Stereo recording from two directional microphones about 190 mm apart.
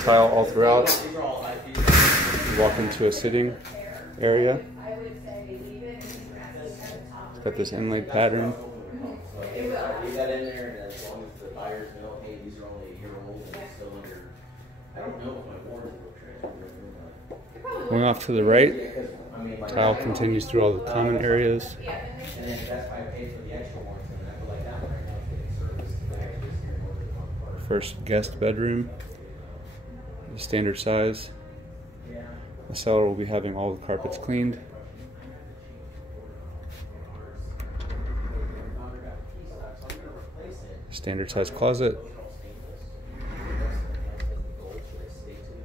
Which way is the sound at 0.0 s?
20° right (ahead or behind).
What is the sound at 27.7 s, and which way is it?
Speech, 30° right (ahead or behind).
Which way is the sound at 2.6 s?
25° right (ahead or behind).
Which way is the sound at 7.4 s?
25° right (ahead or behind).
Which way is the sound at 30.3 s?
30° right (ahead or behind).